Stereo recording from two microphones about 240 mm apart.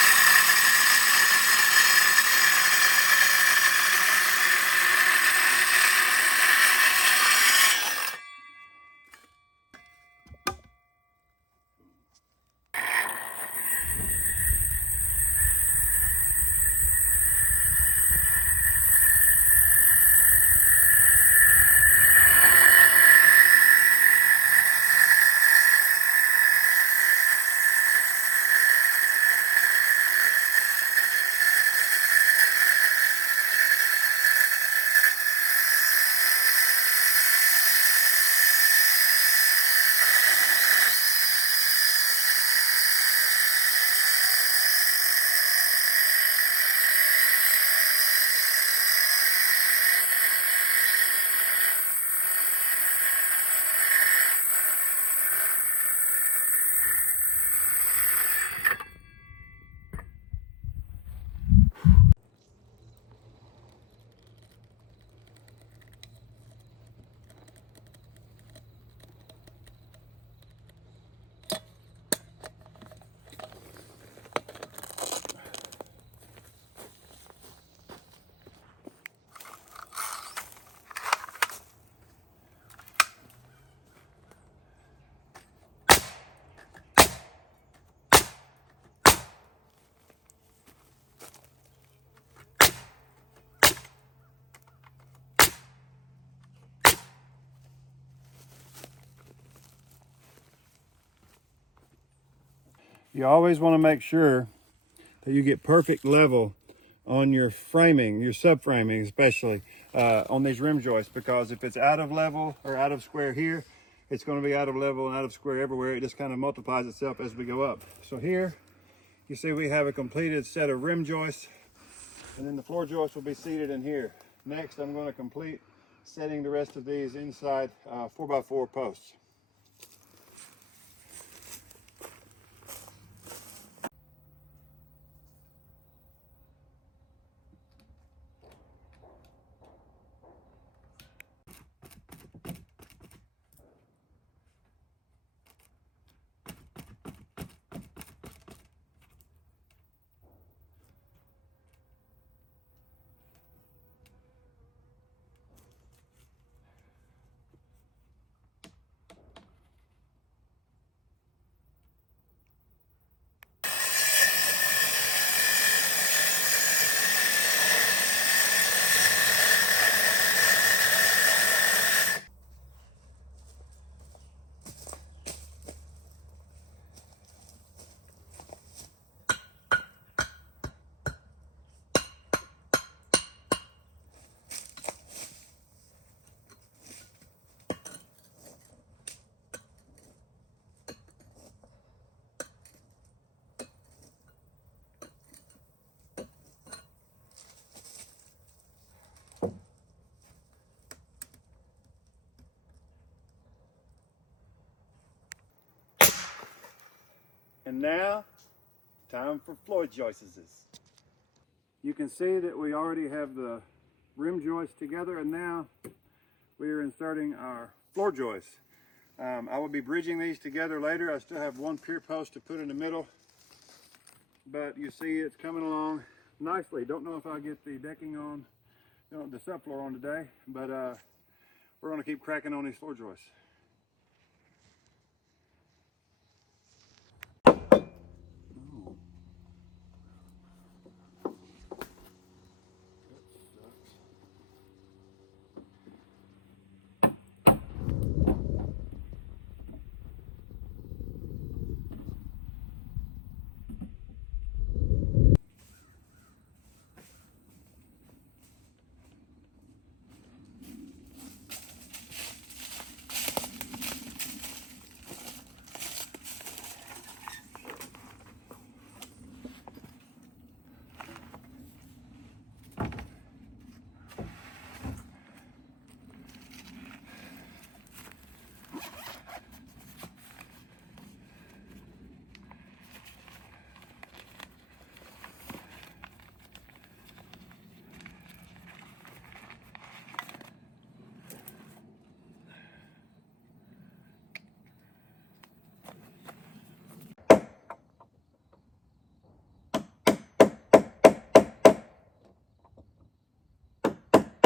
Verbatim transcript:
You always want to make sure that you get perfect level on your framing, your subframing especially, uh, on these rim joists, because if it's out of level or out of square here, it's going to be out of level and out of square everywhere. It just kind of multiplies itself as we go up. So here, you see we have a completed set of rim joists, and then the floor joists will be seated in here. Next, I'm going to complete setting the rest of these inside uh, four by four posts. And now, time for floor joists. You can see that we already have the rim joist together, and now we are inserting our floor joists. Um, I will be bridging these together later. I still have one pier post to put in the middle, but you see it's coming along nicely. Don't know if I'll get the decking on, you know, the subfloor on today, but uh, we're going to keep cracking on these floor joists.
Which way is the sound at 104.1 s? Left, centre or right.
Right.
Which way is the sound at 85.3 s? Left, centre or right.
Centre.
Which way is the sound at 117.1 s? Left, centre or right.
Centre.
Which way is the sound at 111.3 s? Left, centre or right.
Right.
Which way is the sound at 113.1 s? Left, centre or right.
Centre.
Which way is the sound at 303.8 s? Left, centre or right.
Centre.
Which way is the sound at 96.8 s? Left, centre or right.
Centre.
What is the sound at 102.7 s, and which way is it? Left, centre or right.
Speech, centre.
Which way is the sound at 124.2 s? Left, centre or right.
Centre.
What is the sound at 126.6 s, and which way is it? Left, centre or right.
Speech, centre.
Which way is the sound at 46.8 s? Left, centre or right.
Centre.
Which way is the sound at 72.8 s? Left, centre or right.
Centre.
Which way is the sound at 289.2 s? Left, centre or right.
Centre.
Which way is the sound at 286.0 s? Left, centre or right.
Centre.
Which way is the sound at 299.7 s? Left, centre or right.
Centre.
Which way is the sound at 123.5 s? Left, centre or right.
Right.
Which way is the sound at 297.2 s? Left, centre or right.
Centre.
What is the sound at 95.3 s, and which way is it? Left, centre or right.
Cap gun, centre.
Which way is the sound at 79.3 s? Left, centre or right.
Centre.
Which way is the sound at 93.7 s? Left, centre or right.
Centre.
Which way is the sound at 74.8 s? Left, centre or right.
Centre.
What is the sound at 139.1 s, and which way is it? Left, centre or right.
Tick-tock, left.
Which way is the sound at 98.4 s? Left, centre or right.
Centre.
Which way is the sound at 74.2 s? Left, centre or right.
Centre.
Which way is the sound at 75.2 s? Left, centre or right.
Centre.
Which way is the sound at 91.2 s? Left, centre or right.
Centre.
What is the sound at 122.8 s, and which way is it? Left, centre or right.
Speech, centre.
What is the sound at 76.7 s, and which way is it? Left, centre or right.
Walk, centre.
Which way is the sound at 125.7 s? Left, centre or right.
Centre.